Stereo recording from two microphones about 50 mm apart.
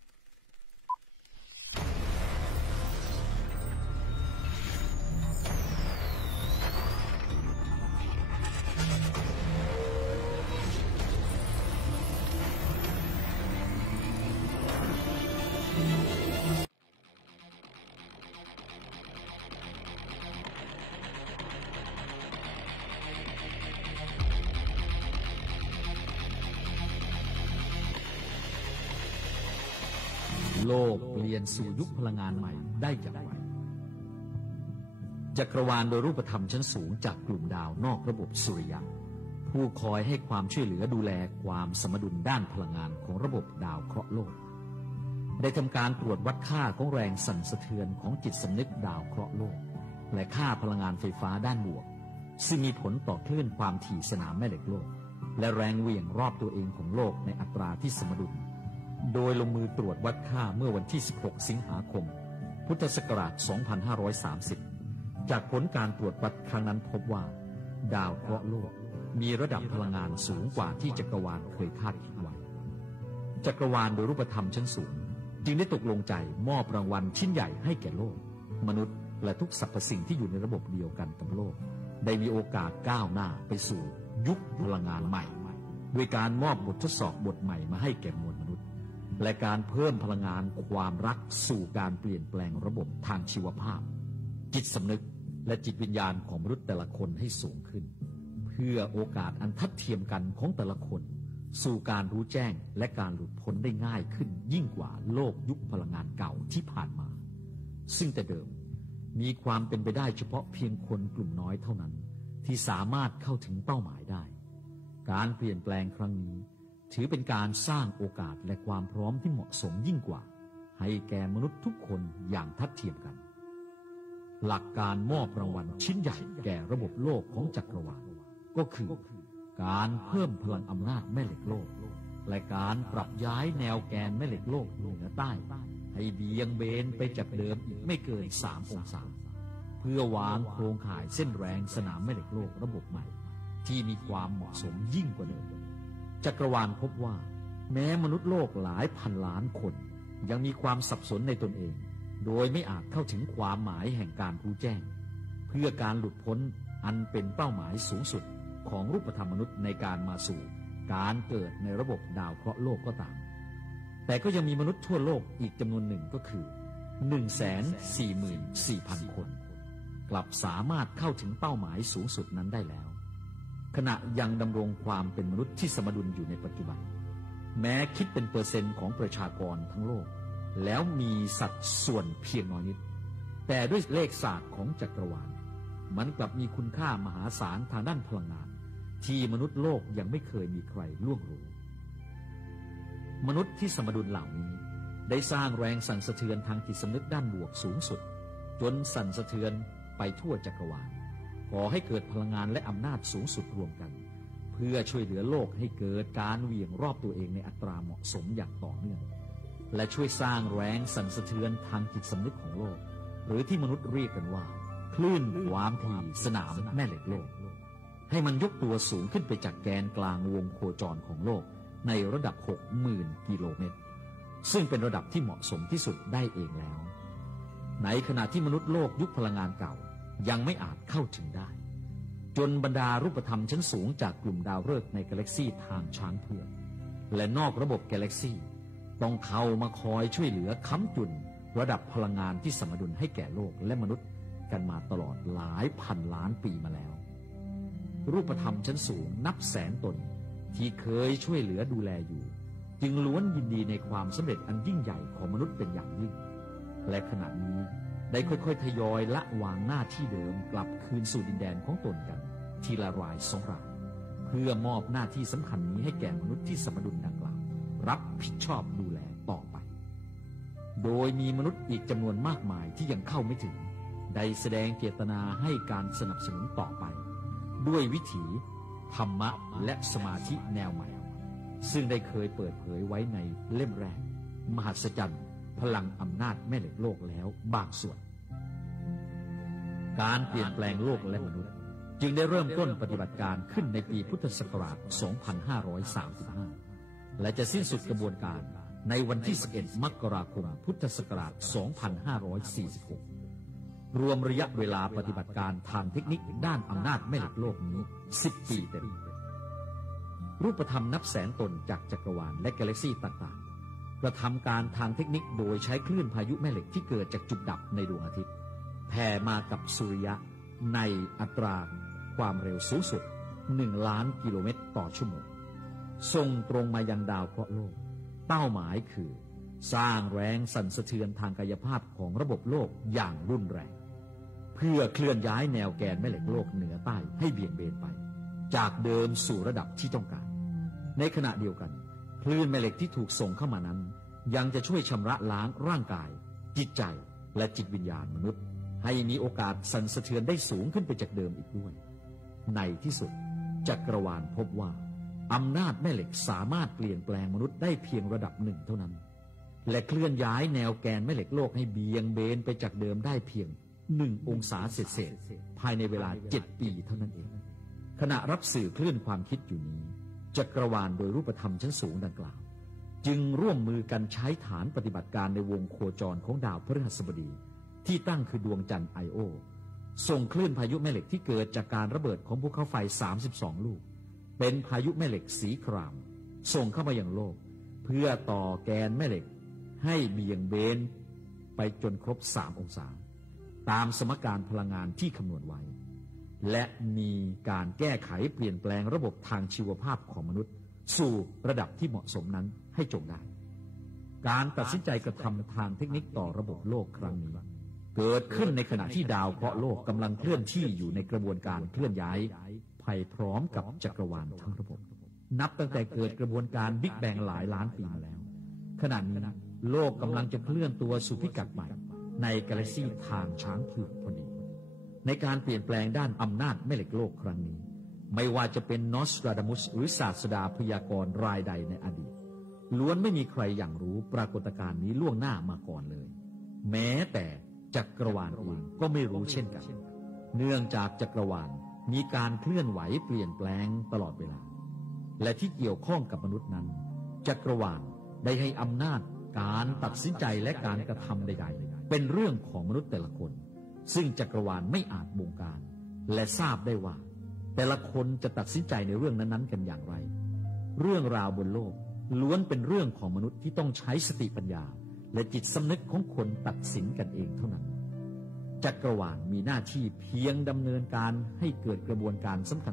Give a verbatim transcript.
โลกเปลี่ยนสู่ยุคพลังงานใหม่ได้อย่างไรจักรวาลโดยรูปธรรมชั้นสูงจากกลุ่มดาวนอกระบบสุริยะผู้คอยให้ความช่วยเหลือดูแลความสมดุลด้านพลังงานของระบบดาวเคราะห์โลกได้ทำการตรวจวัดค่าของแรงสั่นสะเทือนของจิตสำนึกดาวเคราะห์โลกและค่าพลังงานไฟฟ้าด้านบวกซึ่งมีผลต่อคลื่นความถี่สนามแม่เหล็กโลกและแรงเหวี่ยงรอบตัวเองของโลกในอัตราที่สมดุลโดยลงมือตรวจวัดค่าเมื่อวันที่สิบหกสิงหาคมพุทธศักราชสองพันห้าร้อยสามสิบจากผลการตรวจวัดครั้งนั้นพบว่าดาวเคราะห์โลกมีระดับพลังงานสูงกว่าที่จักรวาลเคยคาดคิดไว้จักรวาลโดยรูปธรรมชั้นสูงจึงได้ตกลงใจมอบรางวัลชิ้นใหญ่ให้แก่โลกมนุษย์และทุกสรรพสิ่งที่อยู่ในระบบเดียวกันกับโลกได้มีโอกาสก้าวหน้าไปสู่ยุคพลังงานใหม่ด้วยการมอบบททดสอบบทใหม่มาให้แก่มวลมนุษย์และการเพิ่มพลังงานความรักสู่การเปลี่ยนแปลงระบบทางชีวภาพจิตสำนึกและจิตวิญญาณของมนุษย์แต่ละคนให้สูงขึ้นเพื่อโอกาสอันทัดเทียมกันของแต่ละคนสู่การรู้แจ้งและการหลุดพ้นได้ง่ายขึ้นยิ่งกว่าโลกยุคพลังงานเก่าที่ผ่านมาซึ่งแต่เดิมมีความเป็นไปได้เฉพาะเพียงคนกลุ่มน้อยเท่านั้นที่สามารถเข้าถึงเป้าหมายได้การเปลี่ยนแปลงครั้งนี้ถือเป็นการสร้างโอกาสและความพร้อมที่เหมาะสมยิ่งกว่าให้แก่มนุษย์ทุกคนอย่างทัดเทียมกันหลักการมอบรางวัลชิ้นใหญ่แก่ระบบโลกของจักรวาลก็คือการเพิ่มพลังอำนาจแม่เหล็กโลกและการปรับย้ายแนวแกนแม่เหล็กโลกเหนือใต้ให้เบี่ยงเบนไปจากเดิมอีกไม่เกินสามองศาเพื่อวางโครงข่ายเส้นแรงสนามแม่เหล็กโลกระบบใหม่ที่มีความเหมาะสมยิ่งกว่าเดิมจักรวาลพบว่าแม้มนุษย์โลกหลายพันล้านคนยังมีความสับสนในตนเองโดยไม่อาจเข้าถึงความหมายแห่งการรู้แจ้งเพื่อการหลุดพ้นอันเป็นเป้าหมายสูงสุดของรูปธรรมมนุษย์ในการมาสู่การเกิดในระบบดาวเคราะห์โลกก็ตามแต่ก็ยังมีมนุษย์ทั่วโลกอีกจำนวนหนึ่งก็คือ หนึ่งแสนสี่หมื่นสี่พัน คนกลับสามารถเข้าถึงเป้าหมายสูงสุดนั้นได้แล้วขณะยังดำรงความเป็นมนุษย์ที่สมดุลอยู่ในปัจจุบันแม้คิดเป็นเปอร์เซ็นต์ของประชากรทั้งโลกแล้วมีสัดส่วนเพียงน้อยนิดแต่ด้วยเลขศาสตร์ของจักรวาลมันกลับมีคุณค่ามหาศาลทางด้านพลังงานที่มนุษย์โลกยังไม่เคยมีใครล่วงรู้มนุษย์ที่สมดุลเหล่านี้ได้สร้างแรงสั่นสะเทือนทางจิตสำนึกด้านบวกสูงสุดจนสั่นสะเทือนไปทั่วจักรวาลขอให้เกิดพลังงานและอำนาจสูงสุดรวมกันเพื่อช่วยเหลือโลกให้เกิดการเหวี่ยงรอบตัวเองในอัตราเหมาะสมอย่างต่อเนื่องและช่วยสร้างแรงสั่นสะเทือนทางจิตสำนึกของโลกหรือที่มนุษย์เรียกกันว่าคลื่นความถี่สนามแม่เหล็กโลกให้มันยกตัวสูงขึ้นไปจากแกนกลางวงโคจรของโลกในระดับ หกหมื่น กิโลเมตรซึ่งเป็นระดับที่เหมาะสมที่สุดได้เองแล้วในขณะที่มนุษย์โลกยุคพลังงานเก่ายังไม่อาจเข้าถึงได้จนบรรดารูปธรรมชั้นสูงจากกลุ่มดาวฤกษ์ในกาแล็กซี่ทางช้างเผือกและนอกระบบกาแล็กซี่ ต้องเข้ามาคอยช่วยเหลือค้ำจุนระดับพลังงานที่สมดุลให้แก่โลกและมนุษย์กันมาตลอดหลายพันล้านปีมาแล้วรูปธรรมชั้นสูงนับแสนตนที่เคยช่วยเหลือดูแลอยู่จึงล้วนยินดีในความสำเร็จอันยิ่งใหญ่ของมนุษย์เป็นอย่างยิ่งและขณะนี้ได้ค่อยๆทยอยละวางหน้าที่เดิมกลับคืนสู่ดินแดนของตนกันทีละรายสองรายเพื่อมอบหน้าที่สำคัญนี้ให้แก่มนุษย์ที่สมดุลดังกล่าวรับผิดชอบดูแลต่อไปโดยมีมนุษย์อีกจำนวนมากมายที่ยังเข้าไม่ถึงได้แสดงเจตนาให้การสนับสนุนต่อไปด้วยวิถีธรรมะและสมาธิแนวใหม่ซึ่งได้เคยเปิดเผยไว้ในเล่มแรกมหัศจรรย์พลังอำนาจแม่เหล็กโลกแล้วบางส่วนการเปลี่ยนแปลงโลกและมนุษย์จึงได้เริ่มต้นปฏิบัติการขึ้นในปีพุทธศักราช สองพันห้าร้อยสามสิบห้า และจะสิ้นสุดกระบวนการในวันที่ สิบเอ็ด มกราคม พุทธศักราช สองพันห้าร้อยสี่สิบหก รวมระยะเวลาปฏิบัติการทางเทคนิคด้านอำนาจแม่เหล็กโลกนี้ สิบ ปีเต็มรูปธรรมนับแสนตนจากจักรวาลและกาแล็กซี่ต่างๆกระทำการทางเทคนิคโดยใช้คลื่นพายุแม่เหล็กที่เกิดจากจุดดับในดวงอาทิตย์แผ่มากับสุริยะในอัตราความเร็วสูงสุดหนึ่งล้านกิโลเมตรต่อชั่วโมงส่งตรงมายังดาวเคราะห์โลกเป้าหมายคือสร้างแรงสั่นสะเทือนทางกายภาพของระบบโลกอย่างรุนแรงเพื่อเคลื่อนย้ายแนวแกนแม่เหล็กโลกเหนือใต้ให้เบี่ยงเบนไปจากเดิมสู่ระดับที่ต้องการในขณะเดียวกันคลื่นแม่เหล็กที่ถูกส่งเข้ามานั้นยังจะช่วยชำระล้างร่างกายจิตใจและจิตวิญญาณมนุษย์ให้มีโอกาสสั่นสะเทือนได้สูงขึ้นไปจากเดิมอีกด้วยในที่สุดจักรวาลพบว่าอำนาจแม่เหล็กสามารถเปลี่ยนแปลงมนุษย์ได้เพียงระดับหนึ่งเท่านั้นและเคลื่อนย้ายแนวแกนแม่เหล็กโลกให้เบี่ยงเบนไปจากเดิมได้เพียงหนึ่งองศาเศษๆภายในเวลาเจ็ดปีเท่านั้นเองขณะรับสื่อคลื่นความคิดอยู่นี้จักรวาลโดยรูปธรรมชั้นสูงดังกล่าวจึงร่วมมือกันใช้ฐานปฏิบัติการในวงโคจรของดาวพฤหัสบดีที่ตั้งคือดวงจันทร์ไอโอส่งคลื่นพายุแม่เหล็กที่เกิดจากการระเบิดของภูเขาไฟสามสิบสองลูกเป็นพายุแม่เหล็กสีครามส่งเข้ามายังโลกเพื่อต่อแกนแม่เหล็กให้เบี่ยงเบนไปจนครบสามองศาตามสมการพลังงานที่คำนวณไว้และมีการแก้ไขเปลี่ยนแปลงระบบทางชีวภาพของมนุษย์สู่ระดับที่เหมาะสมนั้นให้จงได้การตัดสินใจกระทำทางเทคนิคต่อระบบโลกครั้งนี้เกิดขึ้นในขณะที่ดาวเคราะห์โลกกำลังเคลื่อนที่อยู่ในกระบวนการเคลื่อนย้ายไปพร้อมกับจักรวาลทั้งระบบนับตั้งแต่เกิดกระบวนการบิ๊กแบงหลายล้านปีมาแล้วขณะนี้โลกกำลังจะเคลื่อนตัวสู่พิกัดใหม่ในกาแล็กซี่ทางช้างเผือกพอดีในการเปลี่ยนแปลงด้านอำนาจแม่เหล็กโลกครั้งนี้ไม่ว่าจะเป็นนอสตราดามุสหรือศาสดาพยากรณ์รายใดในอดีตล้วนไม่มีใครอย่างรู้ปรากฏการณ์นี้ล่วงหน้ามาก่อนเลยแม้แต่จักรวาลเองก็ไม่รู้เช่นกันเนื่องจากจักรวาลมีการเคลื่อนไหวเปลี่ยนแปลงตลอดเวลาและที่เกี่ยวข้องกับมนุษย์นั้นจักรวาลได้ให้อำนาจการตัดสินใจและการกระทำใดๆเป็นเรื่องของมนุษย์แต่ละคนซึ่งจักรวาลไม่อาจบงการและทราบได้ว่าแต่ละคนจะตัดสินใจในเรื่องนั้นๆกันอย่างไรเรื่องราวบนโลกล้วนเป็นเรื่องของมนุษย์ที่ต้องใช้สติปัญญาและจิตสำนึกของคนตัดสินกันเองเท่านั้นจักรวาลมีหน้าที่เพียงดำเนินการให้เกิดกระบวนการสำคัญ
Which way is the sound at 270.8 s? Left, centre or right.
Right.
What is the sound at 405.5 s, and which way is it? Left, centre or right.
A man's voice, right.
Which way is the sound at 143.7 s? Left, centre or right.
Right.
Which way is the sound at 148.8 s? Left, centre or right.
Right.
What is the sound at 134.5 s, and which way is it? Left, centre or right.
Speech, right.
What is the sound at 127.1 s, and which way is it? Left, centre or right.
Speech, right.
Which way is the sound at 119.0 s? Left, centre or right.
Right.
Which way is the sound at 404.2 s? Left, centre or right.
Right.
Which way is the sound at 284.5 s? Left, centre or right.
Right.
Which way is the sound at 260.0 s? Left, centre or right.
Right.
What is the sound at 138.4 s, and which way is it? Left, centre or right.
Music, right.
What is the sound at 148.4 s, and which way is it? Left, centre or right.
A man's voice, right.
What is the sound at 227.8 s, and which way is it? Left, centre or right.
Speech, right.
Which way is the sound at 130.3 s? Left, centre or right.
Right.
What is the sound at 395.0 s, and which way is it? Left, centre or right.
Speech, right.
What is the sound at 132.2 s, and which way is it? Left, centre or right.
Music, right.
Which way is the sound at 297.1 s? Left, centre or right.
Right.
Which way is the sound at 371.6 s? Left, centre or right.
Right.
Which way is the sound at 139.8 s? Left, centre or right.
Right.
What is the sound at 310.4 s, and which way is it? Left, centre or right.
A man's voice, right.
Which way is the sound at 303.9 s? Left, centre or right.
Right.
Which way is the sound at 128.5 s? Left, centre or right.
Right.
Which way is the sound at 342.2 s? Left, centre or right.
Right.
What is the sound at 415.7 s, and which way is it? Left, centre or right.
A man's voice, right.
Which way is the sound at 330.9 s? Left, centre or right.
Right.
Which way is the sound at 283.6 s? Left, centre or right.
Right.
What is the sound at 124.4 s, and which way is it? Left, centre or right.
Music, right.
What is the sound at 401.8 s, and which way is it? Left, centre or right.
A man's voice, right.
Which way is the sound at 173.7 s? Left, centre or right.
Right.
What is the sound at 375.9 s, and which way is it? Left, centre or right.
A man's voice, right.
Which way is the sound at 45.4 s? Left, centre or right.
Right.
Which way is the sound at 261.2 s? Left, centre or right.
Right.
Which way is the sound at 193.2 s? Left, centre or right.
Right.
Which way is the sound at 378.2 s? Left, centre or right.
Right.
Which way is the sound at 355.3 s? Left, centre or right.
Right.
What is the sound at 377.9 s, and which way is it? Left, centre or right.
Speech, right.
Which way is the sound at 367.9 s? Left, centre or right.
Right.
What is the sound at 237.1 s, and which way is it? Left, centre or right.
Speech, right.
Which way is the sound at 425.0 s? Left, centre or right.
Right.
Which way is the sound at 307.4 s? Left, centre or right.
Right.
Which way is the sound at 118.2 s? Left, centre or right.
Right.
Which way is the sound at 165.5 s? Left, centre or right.
Right.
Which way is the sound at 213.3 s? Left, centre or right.
Right.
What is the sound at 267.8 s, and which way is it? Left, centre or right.
Music, right.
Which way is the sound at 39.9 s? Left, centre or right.
Right.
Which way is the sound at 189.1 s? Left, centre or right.
Right.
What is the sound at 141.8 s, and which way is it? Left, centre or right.
Speech, right.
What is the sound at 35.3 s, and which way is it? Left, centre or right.
A man's voice, right.